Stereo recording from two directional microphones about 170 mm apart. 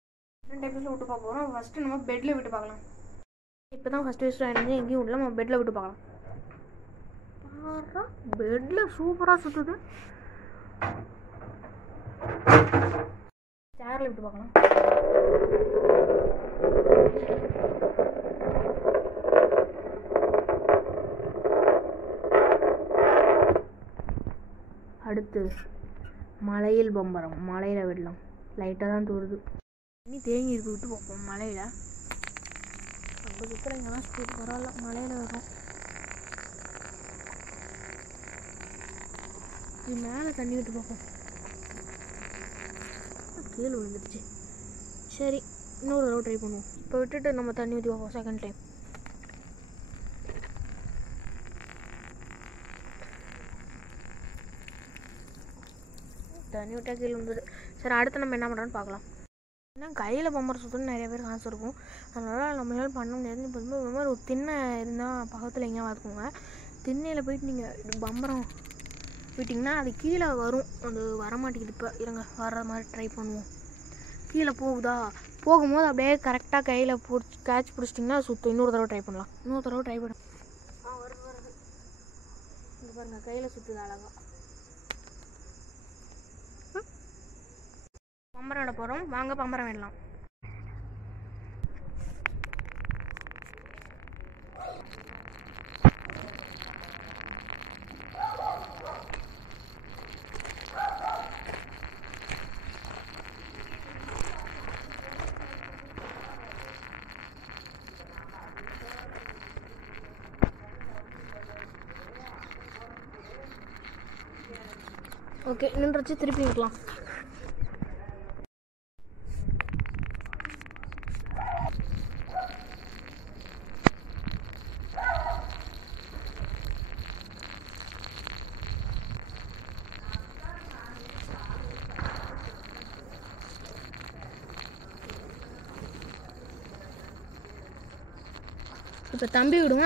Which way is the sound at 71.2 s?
Centre (ahead or behind).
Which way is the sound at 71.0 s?
20° right (ahead or behind).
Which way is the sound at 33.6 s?
15° left (ahead or behind).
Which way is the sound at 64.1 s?
Centre (ahead or behind).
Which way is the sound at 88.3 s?
5° left (ahead or behind).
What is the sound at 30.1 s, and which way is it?
Speech, 15° left (ahead or behind).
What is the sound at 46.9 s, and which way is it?
Speech, centre (ahead or behind).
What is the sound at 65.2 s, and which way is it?
Speech, 20° right (ahead or behind).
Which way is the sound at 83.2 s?
20° left (ahead or behind).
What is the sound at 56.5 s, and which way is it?
Speech, centre (ahead or behind).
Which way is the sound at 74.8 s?
Centre (ahead or behind).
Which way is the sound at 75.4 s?
15° right (ahead or behind).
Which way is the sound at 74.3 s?
15° left (ahead or behind).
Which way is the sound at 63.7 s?
20° right (ahead or behind).